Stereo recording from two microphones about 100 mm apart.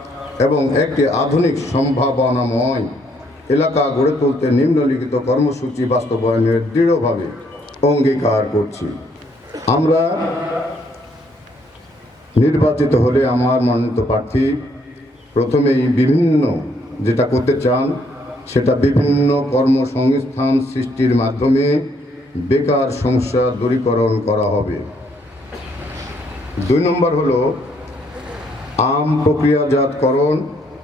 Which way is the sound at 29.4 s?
90° left.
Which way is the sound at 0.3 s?
90° left.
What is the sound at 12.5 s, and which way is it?
A man's voice, 90° left.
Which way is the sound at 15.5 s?
90° left.